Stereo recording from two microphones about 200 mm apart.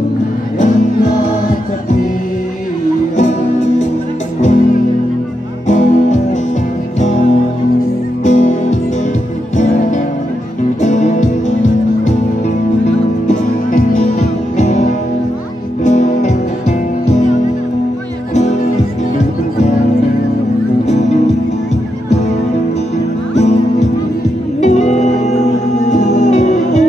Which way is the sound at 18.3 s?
35° left (ahead or behind).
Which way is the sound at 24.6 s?
35° left (ahead or behind).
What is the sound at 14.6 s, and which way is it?
Music, 35° left (ahead or behind).